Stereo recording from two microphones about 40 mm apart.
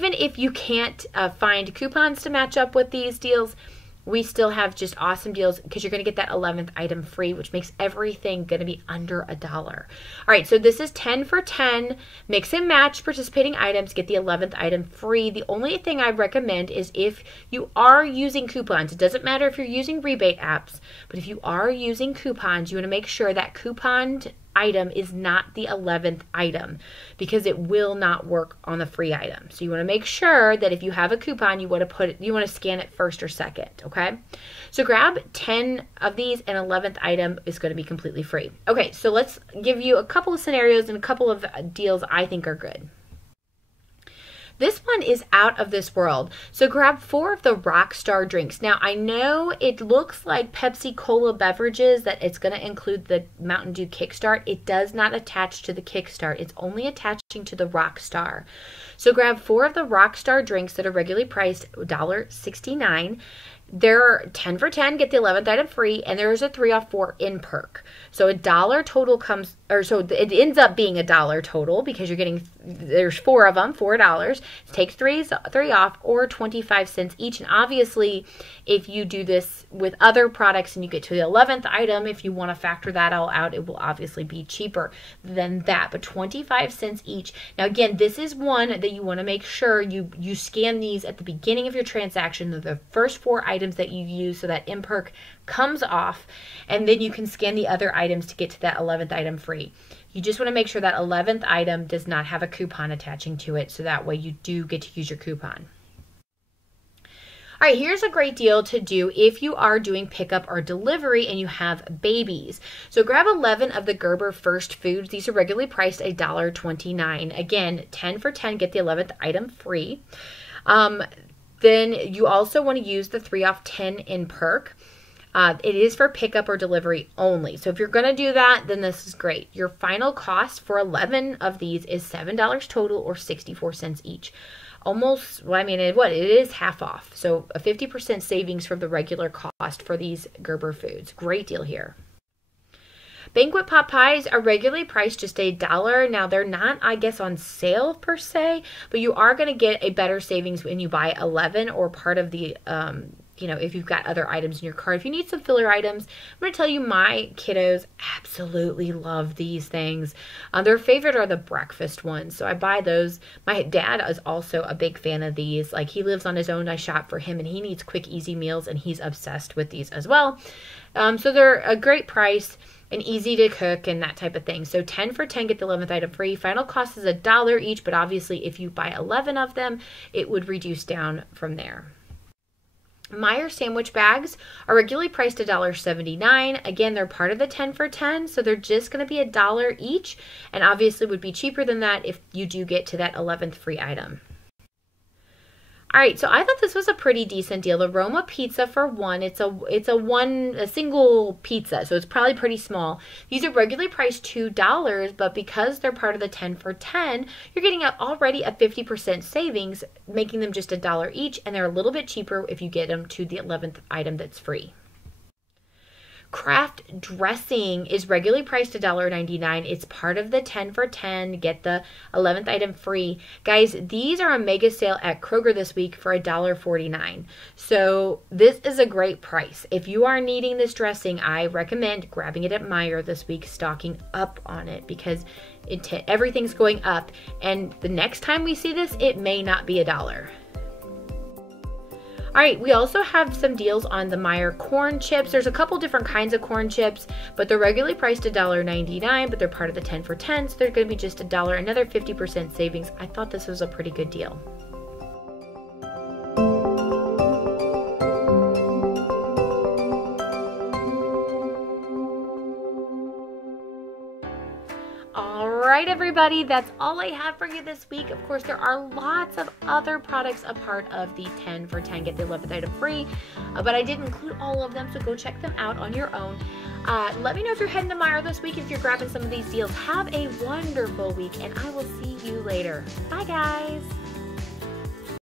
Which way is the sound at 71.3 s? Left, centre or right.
Centre.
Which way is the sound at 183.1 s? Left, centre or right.
Centre.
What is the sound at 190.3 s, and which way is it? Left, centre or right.
Speech, centre.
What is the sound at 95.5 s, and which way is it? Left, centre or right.
A woman's voice, centre.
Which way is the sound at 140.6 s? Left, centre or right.
Centre.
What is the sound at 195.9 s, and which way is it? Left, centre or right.
Speech, centre.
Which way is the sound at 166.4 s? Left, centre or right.
Centre.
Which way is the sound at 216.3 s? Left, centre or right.
Centre.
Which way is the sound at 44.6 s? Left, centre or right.
Centre.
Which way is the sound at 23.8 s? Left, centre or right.
Centre.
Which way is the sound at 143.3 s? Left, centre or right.
Centre.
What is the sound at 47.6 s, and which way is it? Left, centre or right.
A woman's voice, centre.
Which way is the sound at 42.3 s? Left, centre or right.
Right.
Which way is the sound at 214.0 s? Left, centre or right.
Centre.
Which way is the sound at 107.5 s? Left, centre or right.
Centre.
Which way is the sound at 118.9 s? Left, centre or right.
Centre.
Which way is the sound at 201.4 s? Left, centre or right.
Centre.